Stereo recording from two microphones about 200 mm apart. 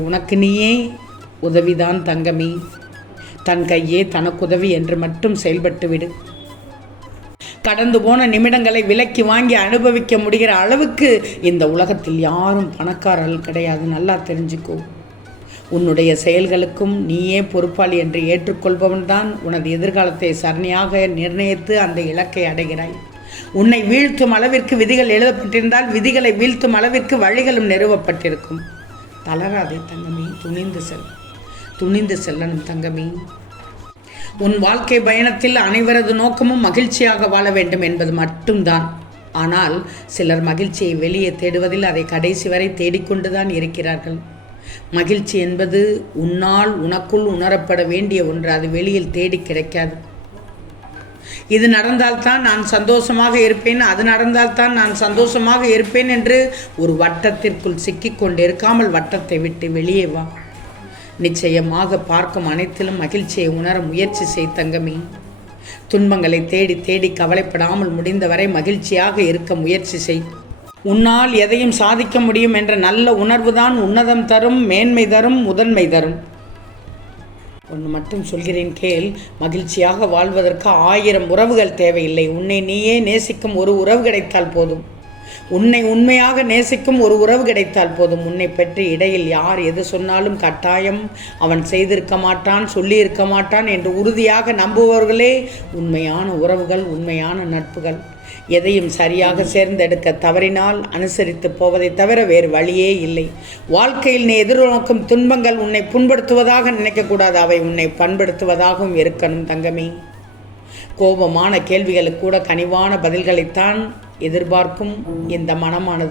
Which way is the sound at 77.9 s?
35° left (ahead or behind).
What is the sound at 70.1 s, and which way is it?
Speech, 45° left (ahead or behind).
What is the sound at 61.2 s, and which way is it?
Speech, 40° left (ahead or behind).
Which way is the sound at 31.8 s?
45° left (ahead or behind).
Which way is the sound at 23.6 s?
35° left (ahead or behind).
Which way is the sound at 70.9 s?
30° left (ahead or behind).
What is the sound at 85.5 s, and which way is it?
Speech, 50° left (ahead or behind).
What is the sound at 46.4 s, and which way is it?
Speech, 45° left (ahead or behind).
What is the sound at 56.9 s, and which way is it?
Speech, 50° left (ahead or behind).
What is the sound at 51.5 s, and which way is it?
Speech, 45° left (ahead or behind).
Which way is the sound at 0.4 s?
30° left (ahead or behind).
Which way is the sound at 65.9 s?
40° left (ahead or behind).